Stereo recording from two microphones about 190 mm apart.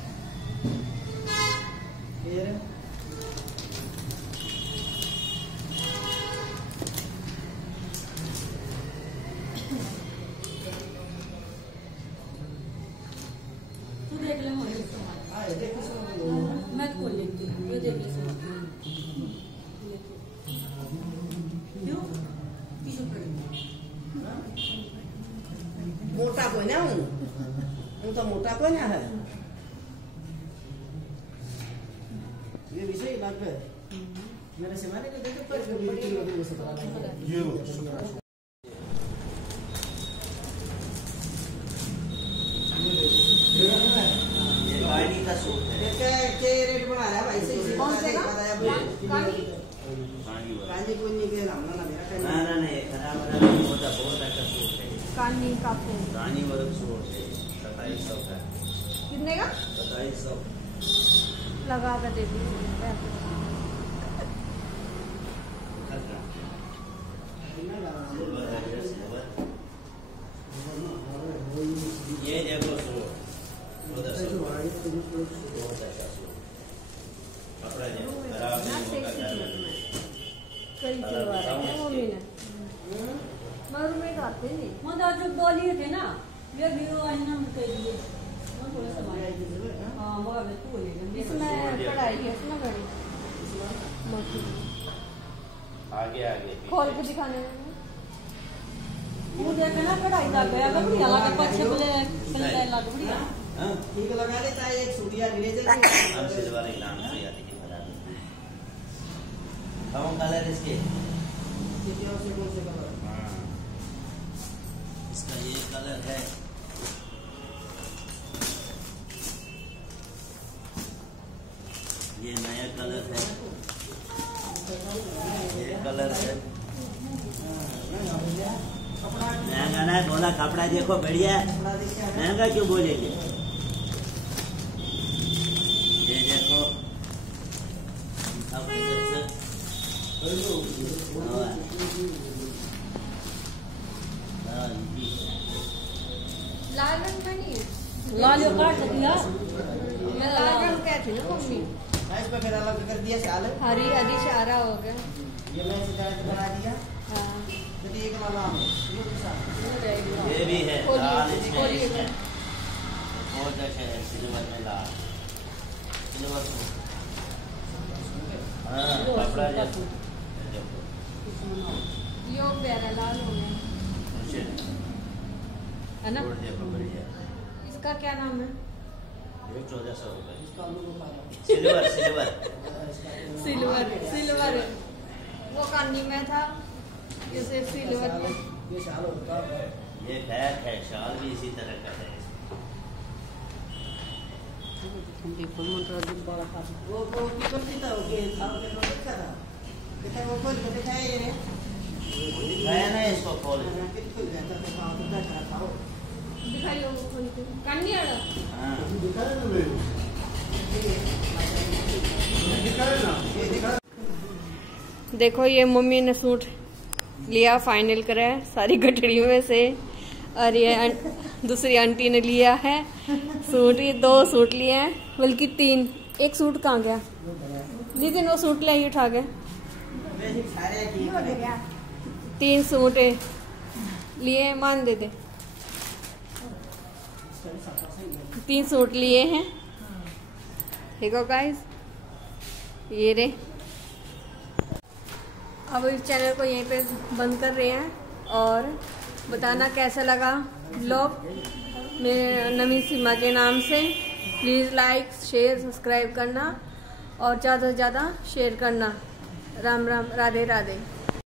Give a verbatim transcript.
फिर तू देख ले मुझे आए देखो सब मैं खोल लेती हूँ ये देख ले सब क्यों किसको करेंगे मोटा कोई ना हूँ हूँ तो मोटा कोई ना है ये विषय बात पे मेरे से माने के देखो पर कभी कभी से पता ये कौन से का कांजी कांजी कोई नहीं के नाम ना मेरा ना ना नहीं खराब खराब होता बहुत अच्छा सूट है कांजी का फूल रानी वर्क सूट है सत्ताईस सौ का कितने का सत्ताईस सौ लगा कर दे दीजिए ये देखो सूट बहुत अच्छा सूट कपड़ा जो खराब नहीं होगा कई चलवा रहे हैं मम्मी ने मर में खाते नहीं मतलब जो बोली थे ना ये वीडियो आई ना मुझे लिए वो थोड़ा सामान हां वो अब तू ले इसमें कढ़ाई है इसमें बड़ी आगे आगे खोल के दिखाने वो देखा ना कढ़ाई लग गया अगर बढ़िया लगा पीछे बोले पहले लग बढ़िया हां ठीक लगा लेता है एक सूटिया विलेज हम सिलवा रहे नाम से याद है बता दो कौन कलर इसके कितने से कौन से कलर हां इसका ये कलर है ये नया कलर है ये कलर है महंगा ना बोला कपड़ा देखो बढ़िया महंगा क्यों बोलेंगे ये देखो लाल रंग का नहीं है लाल काट दिया मैं लाल रंग क्या थी ना मम्मी इस पे फिर अलग कर दिया साल हरी हरी सारा हो गया ये मैं शिकायत करा दिया हां तो ये का नाम है ये भी है लाल इसमें बहुत अच्छा है सिल्वर में लाल सिल्वर हां कपड़ा देखो यो प्यारा लाल हो गया है ना इसका क्या नाम है ये चौदह सौ रुपए सिल्वर सिल्वर सिल्वर सिल्वर वो कानी में था ये सिर्फ सिल्वर ये शाल होता है ये बैग है शाल भी इसी तरह का है देखो मंत्र जो बड़ा था वो वो कितना था ओके था के देखा था कितना वो खोल के दिखाया ये दिखाया ना इसको खोल के खुल जाता था कहां तक खड़ा था दिखाइए वो खोल के कानी आड़ा हां दिखाया ना मैं दिखाया ना ये दिखा देखो ये मम्मी ने सूट लिया फाइनल करा है सारी गठड़ियों में से और ये दूसरी आंटी ने लिया है सूट ये दो सूट लिए हैं बल्कि तीन एक सूट कहाँ गया लेकिन वो सूट ले ही उठा गए तीन सूट लिए मान दे दे तीन सूट लिए हैं देखो गाइस ये रे अब इस चैनल को यहीं पे बंद कर रहे हैं और बताना कैसा लगा व्लॉग मेरे नमी सीमा के नाम से प्लीज़ लाइक शेयर सब्सक्राइब करना और ज़्यादा से ज़्यादा शेयर करना। राम राम राधे राधे।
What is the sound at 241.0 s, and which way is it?
A woman's voice, 15° right (ahead or behind).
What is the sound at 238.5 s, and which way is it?
A woman's voice, 20° right (ahead or behind).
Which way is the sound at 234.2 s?
20° right (ahead or behind).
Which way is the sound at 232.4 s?
20° right (ahead or behind).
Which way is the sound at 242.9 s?
10° right (ahead or behind).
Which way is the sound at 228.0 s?
30° right (ahead or behind).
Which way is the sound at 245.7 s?
10° right (ahead or behind).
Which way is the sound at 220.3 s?
5° left (ahead or behind).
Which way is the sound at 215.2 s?
5° right (ahead or behind).